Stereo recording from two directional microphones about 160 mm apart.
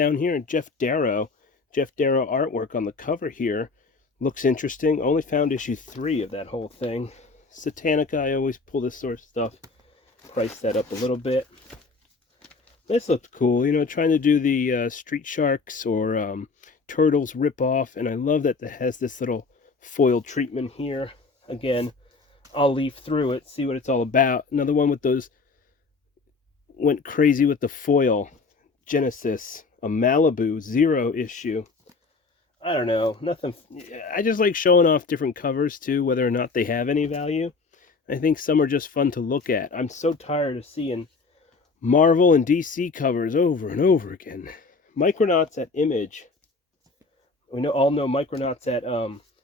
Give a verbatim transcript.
Down here, Jeff Darrow, Jeff Darrow artwork on the cover here. Looks interesting. Only found issue three of that whole thing. Satanica, I always pull this sort of stuff. Price that up a little bit. This looked cool. You know, trying to do the uh, Street Sharks or um, Turtles ripoff. And I love that it has this little foil treatment here. Again, I'll leaf through it, see what it's all about. Another one with those, went crazy with the foil. Genesis. A Malibu Zero issue. I don't know. Nothing. I just like showing off different covers too, whether or not they have any value. I think some are just fun to look at. I'm so tired of seeing Marvel and D C covers over and over again. Micronauts at Image. We know all know Micronauts at um,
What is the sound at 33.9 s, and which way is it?
Speech, 55° left (ahead or behind).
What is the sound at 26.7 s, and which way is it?
Speech, 60° left (ahead or behind).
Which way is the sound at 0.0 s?
60° left (ahead or behind).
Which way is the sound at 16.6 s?
55° left (ahead or behind).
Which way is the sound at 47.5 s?
35° left (ahead or behind).